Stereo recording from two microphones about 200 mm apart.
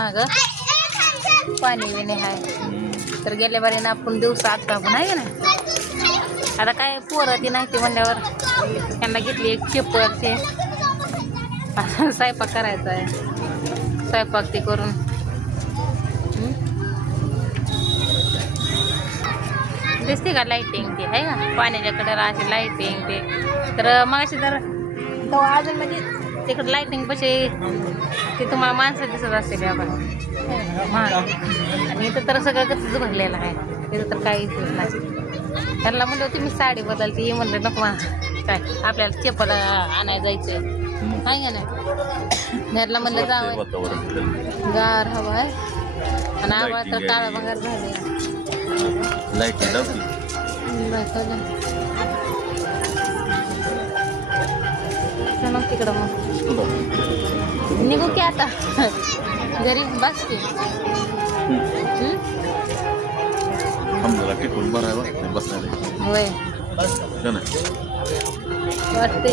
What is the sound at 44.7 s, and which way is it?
Speech, 15° left (ahead or behind).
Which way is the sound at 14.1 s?
5° left (ahead or behind).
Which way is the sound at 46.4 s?
20° left (ahead or behind).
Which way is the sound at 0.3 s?
5° left (ahead or behind).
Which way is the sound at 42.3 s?
20° left (ahead or behind).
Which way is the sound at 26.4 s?
5° left (ahead or behind).